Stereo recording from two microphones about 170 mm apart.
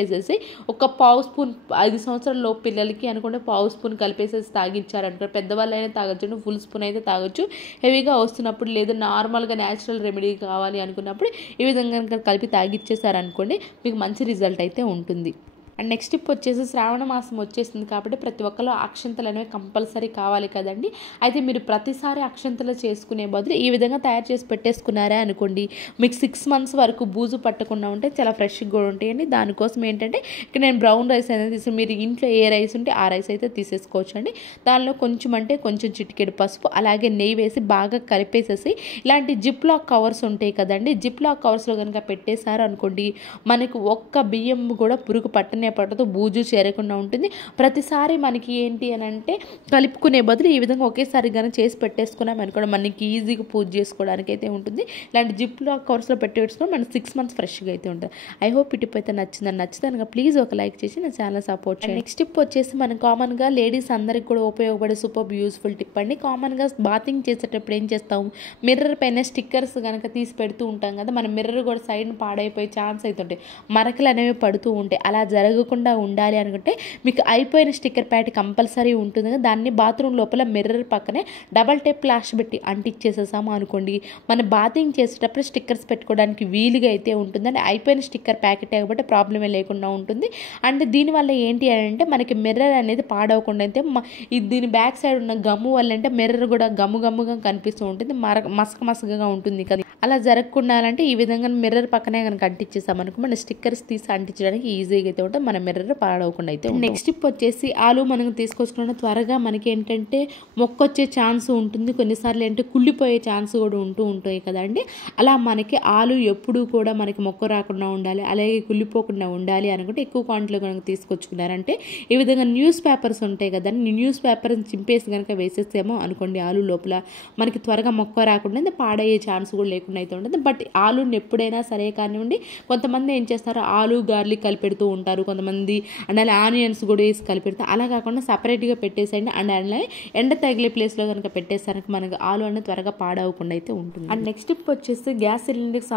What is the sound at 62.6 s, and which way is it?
A woman's voice, 45° left (ahead or behind).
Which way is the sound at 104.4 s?
50° left (ahead or behind).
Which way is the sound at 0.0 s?
40° left (ahead or behind).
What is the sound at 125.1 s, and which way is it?
Speech, 50° left (ahead or behind).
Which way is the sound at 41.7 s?
40° left (ahead or behind).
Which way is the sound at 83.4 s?
50° left (ahead or behind).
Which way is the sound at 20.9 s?
40° left (ahead or behind).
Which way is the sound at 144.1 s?
35° left (ahead or behind).